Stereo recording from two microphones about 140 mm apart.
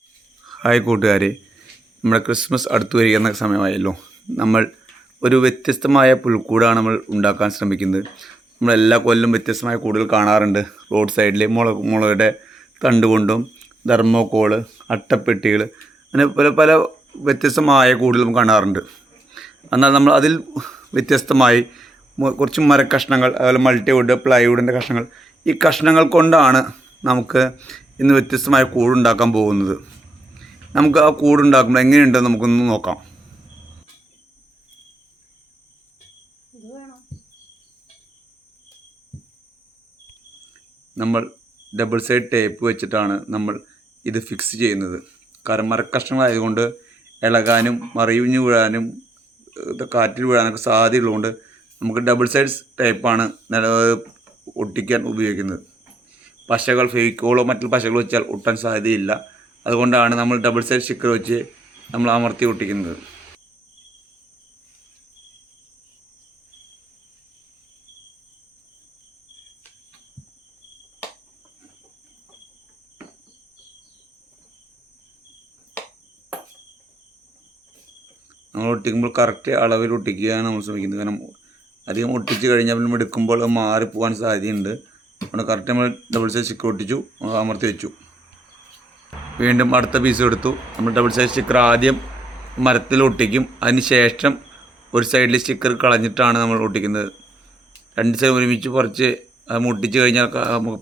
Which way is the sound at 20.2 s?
Centre (ahead or behind).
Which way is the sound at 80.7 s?
20° right (ahead or behind).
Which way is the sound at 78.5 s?
20° right (ahead or behind).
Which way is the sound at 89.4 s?
10° right (ahead or behind).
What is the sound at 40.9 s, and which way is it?
Speech, 15° right (ahead or behind).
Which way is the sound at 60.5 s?
15° right (ahead or behind).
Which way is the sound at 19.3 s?
Centre (ahead or behind).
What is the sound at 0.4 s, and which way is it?
Speech, centre (ahead or behind).